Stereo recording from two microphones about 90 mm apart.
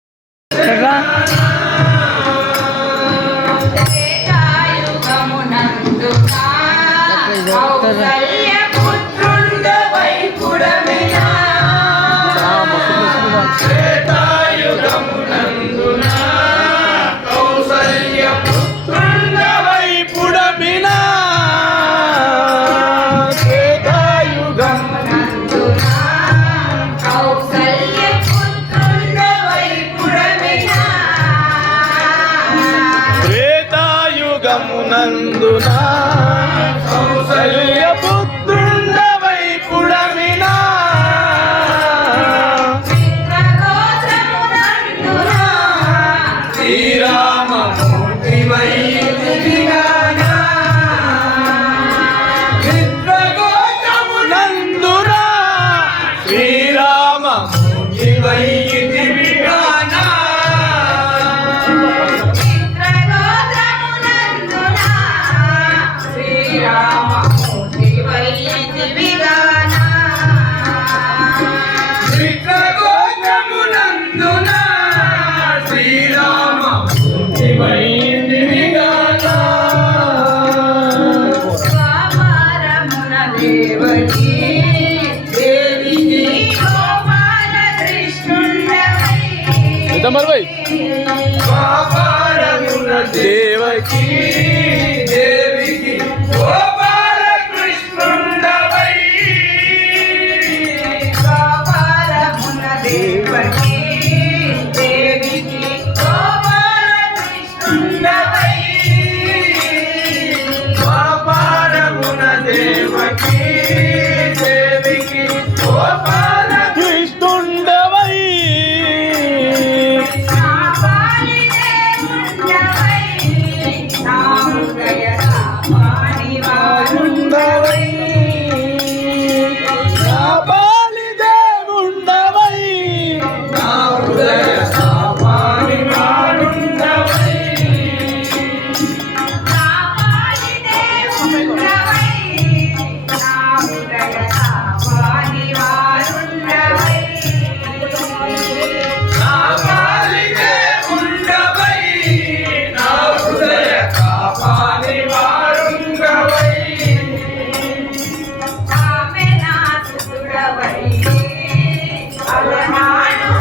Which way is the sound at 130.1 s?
55° right (ahead or behind).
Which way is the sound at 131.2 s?
80° right.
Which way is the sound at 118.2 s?
80° right.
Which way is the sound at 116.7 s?
35° right (ahead or behind).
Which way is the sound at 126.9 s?
40° right (ahead or behind).